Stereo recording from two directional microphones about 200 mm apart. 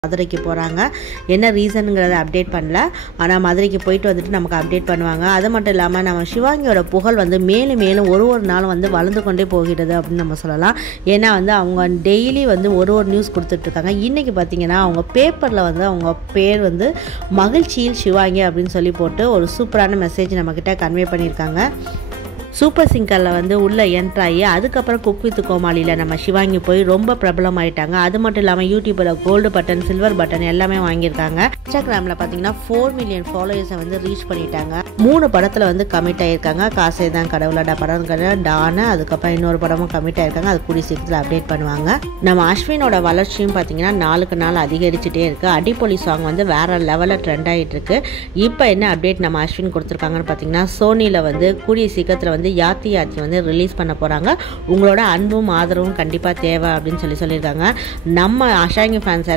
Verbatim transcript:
மதுரைக்கு போகிறாங்க. என்ன ரீசனுங்கிறத அப்டேட் பண்ணல, ஆனால் மதுரைக்கு போயிட்டு வந்துட்டு நமக்கு அப்டேட் பண்ணுவாங்க. அது மட்டும் இல்லாமல் நம்ம சிவாங்கியோட புகழ் வந்து மேலும் மேலும் ஒரு ஒரு நாளும் வந்து வளர்ந்து கொண்டே போகிறது அப்படின்னு நம்ம சொல்லலாம். ஏன்னா வந்து அவங்க டெய்லி வந்து ஒரு ஒரு நியூஸ் கொடுத்துட்ருக்காங்க. இன்றைக்கி பார்த்திங்கன்னா அவங்க பேப்பரில் வந்து அவங்க பேர் வந்து மகிழ்ச்சியில் சிவாங்கி அப்படின்னு சொல்லி போட்டு ஒரு சூப்பரான மெசேஜ் நம்மக்கிட்ட கன்வே பண்ணியிருக்காங்க. சூப்பர் சிங்கரில் வந்து உள்ளே என்ட்ராகி அதுக்கப்புறம் குக் வித் கோமாளியில் நம்ம சிவாங்கி போய் ரொம்ப பிரபலம் ஆகிட்டாங்க. அது மட்டும் இல்லாமல் யூடியூப்பில் கோல்டு பட்டன், சில்வர் பட்டன் எல்லாமே வாங்கியிருக்காங்க. இன்ஸ்டாகிராமில் பார்த்தீங்கன்னா ஃபோர் மில்லியன் ஃபாலோவர்ஸை வந்து ரீச் பண்ணிட்டாங்க. மூணு படத்தில் வந்து கமிட் ஆகியிருக்காங்க. காசே தான் கடவுளோட படம் டானு, அதுக்கப்புறம் இன்னொரு படமும் கமிட் ஆகியிருக்காங்க. அது கூடிய சீக்கிரத்தில் அப்டேட் பண்ணுவாங்க. நம்ம அஸ்வினோட வளர்ச்சியும் பார்த்தீங்கன்னா நாளுக்கு நாள் அதிகரிச்சுட்டே இருக்குது. அடிப்பொலி சாங் வந்து வேறு லெவலில் ட்ரெண்ட் ஆகிட்டு இருக்கு. இப்போ என்ன அப்டேட் நம்ம அஸ்வின் கொடுத்துருக்காங்கன்னு பார்த்தீங்கன்னா சோனியில் வந்து கூடிய சீக்கிரத்தில் வந்து யாத்தி யாத்தி வந்து ரிலீஸ் பண்ண போகிறாங்க. உங்களோட அன்பும் ஆதரவும் கண்டிப்பாக தேவை அப்படின்னு சொல்லி சொல்லியிருக்காங்க. நம்ம ஆஷாங்கி ஃபேன்ஸ்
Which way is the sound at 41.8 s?
35° right (ahead or behind).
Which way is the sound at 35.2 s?
35° right (ahead or behind).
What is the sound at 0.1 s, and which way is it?
Speech, 30° right (ahead or behind).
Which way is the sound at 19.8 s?
35° right (ahead or behind).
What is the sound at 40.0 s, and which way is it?
Speech, 35° right (ahead or behind).